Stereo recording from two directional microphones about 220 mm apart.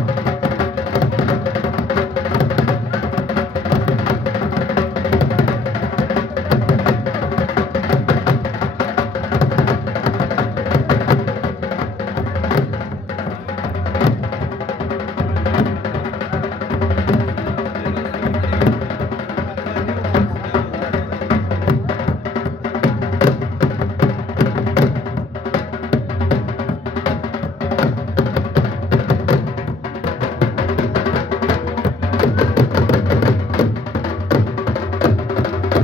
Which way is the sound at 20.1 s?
20° left (ahead or behind).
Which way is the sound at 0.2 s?
20° left (ahead or behind).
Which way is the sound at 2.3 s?
20° left (ahead or behind).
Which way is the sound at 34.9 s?
15° left (ahead or behind).